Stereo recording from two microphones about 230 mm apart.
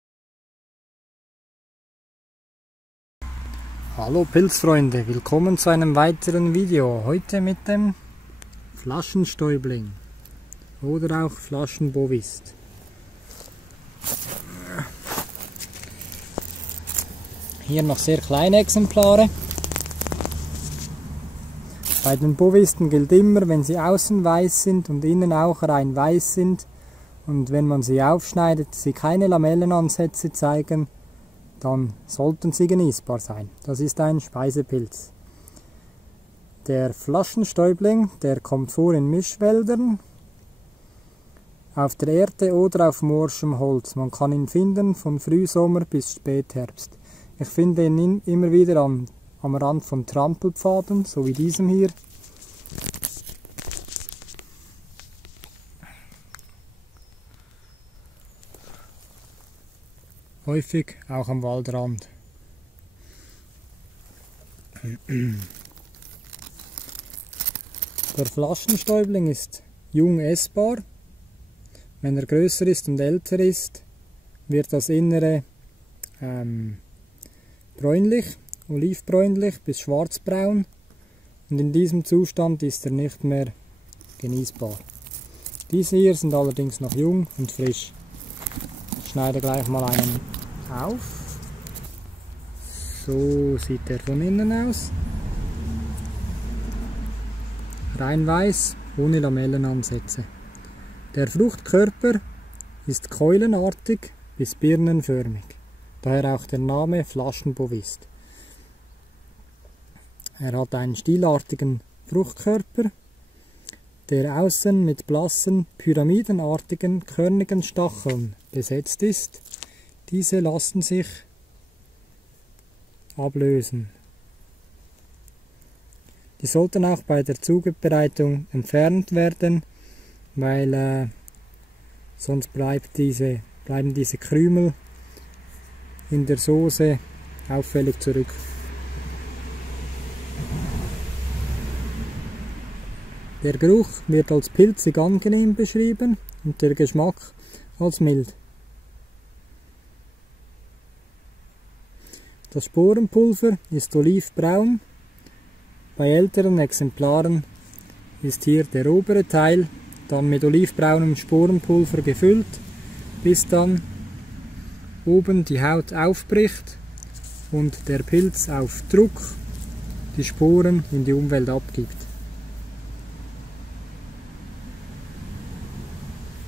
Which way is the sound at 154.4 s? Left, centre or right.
Centre.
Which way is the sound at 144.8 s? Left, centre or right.
Left.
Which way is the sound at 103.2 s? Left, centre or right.
Centre.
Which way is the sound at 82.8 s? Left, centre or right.
Centre.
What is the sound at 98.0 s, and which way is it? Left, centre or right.
Speech, centre.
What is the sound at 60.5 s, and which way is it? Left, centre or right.
Speech, centre.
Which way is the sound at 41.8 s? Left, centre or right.
Centre.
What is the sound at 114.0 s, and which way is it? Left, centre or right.
Speech, centre.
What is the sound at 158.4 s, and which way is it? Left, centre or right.
Speech, centre.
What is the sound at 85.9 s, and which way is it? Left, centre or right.
Speech, centre.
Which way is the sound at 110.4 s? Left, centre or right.
Centre.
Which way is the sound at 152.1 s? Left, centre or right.
Left.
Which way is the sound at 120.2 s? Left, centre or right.
Centre.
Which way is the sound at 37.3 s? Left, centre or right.
Centre.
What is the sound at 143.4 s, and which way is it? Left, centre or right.
Speech, left.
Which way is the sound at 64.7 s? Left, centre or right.
Centre.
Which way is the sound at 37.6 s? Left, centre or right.
Centre.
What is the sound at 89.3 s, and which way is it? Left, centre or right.
Speech, centre.